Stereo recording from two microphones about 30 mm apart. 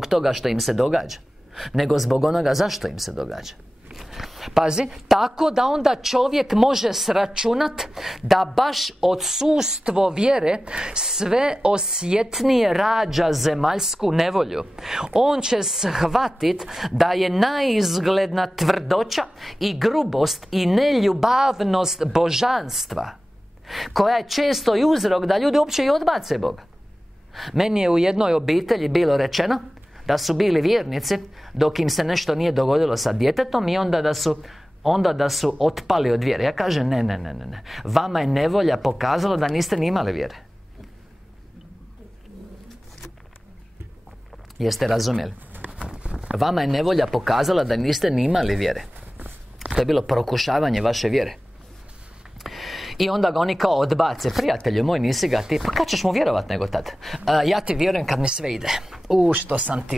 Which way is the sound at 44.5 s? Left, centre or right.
Centre.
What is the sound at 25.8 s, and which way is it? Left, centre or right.
Speech, centre.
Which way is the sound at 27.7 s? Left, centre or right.
Centre.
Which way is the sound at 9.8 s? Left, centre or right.
Right.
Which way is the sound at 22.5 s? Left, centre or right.
Centre.